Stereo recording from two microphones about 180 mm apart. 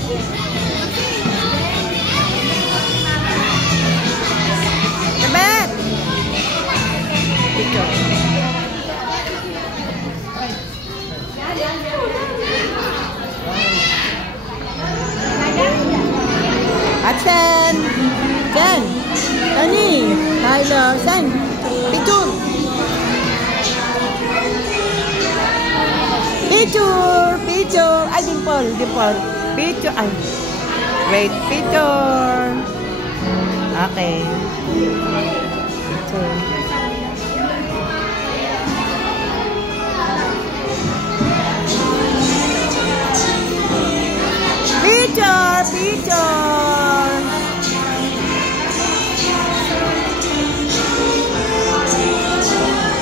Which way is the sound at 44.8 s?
15° right (ahead or behind).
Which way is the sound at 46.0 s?
15° right (ahead or behind).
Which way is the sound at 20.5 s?
25° right (ahead or behind).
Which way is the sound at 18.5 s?
25° right (ahead or behind).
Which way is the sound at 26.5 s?
20° right (ahead or behind).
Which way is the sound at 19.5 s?
25° right (ahead or behind).